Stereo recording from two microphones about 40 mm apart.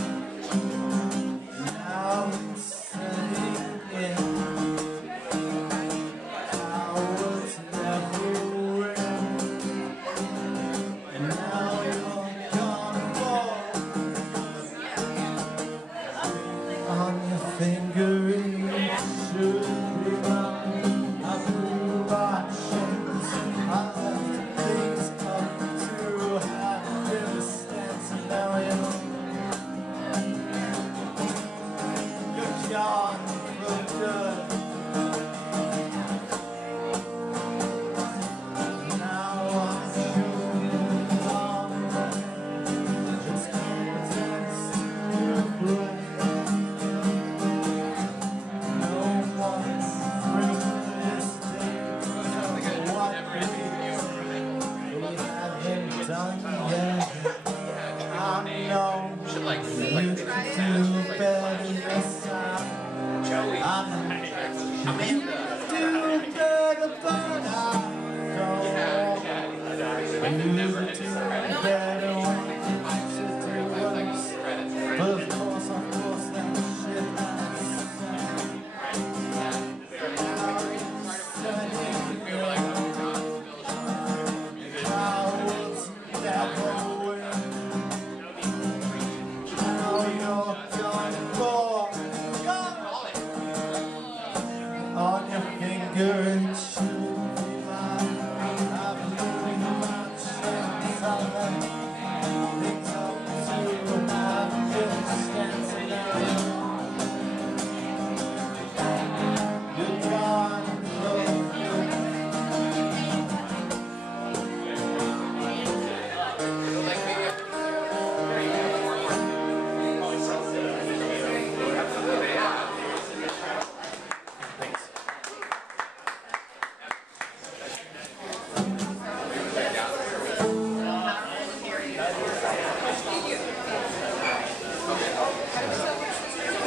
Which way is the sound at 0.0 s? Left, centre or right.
Right.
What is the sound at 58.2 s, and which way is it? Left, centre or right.
Music, right.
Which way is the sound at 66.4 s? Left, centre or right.
Right.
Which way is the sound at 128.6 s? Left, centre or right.
Centre.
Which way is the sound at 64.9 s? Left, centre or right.
Centre.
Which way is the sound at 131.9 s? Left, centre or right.
Left.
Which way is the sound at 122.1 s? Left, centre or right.
Left.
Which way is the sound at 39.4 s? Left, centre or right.
Right.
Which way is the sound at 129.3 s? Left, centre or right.
Left.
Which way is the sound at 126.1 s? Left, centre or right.
Centre.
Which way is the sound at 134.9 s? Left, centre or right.
Left.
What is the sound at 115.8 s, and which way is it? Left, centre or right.
Music, centre.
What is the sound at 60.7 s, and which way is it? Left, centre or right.
Music, centre.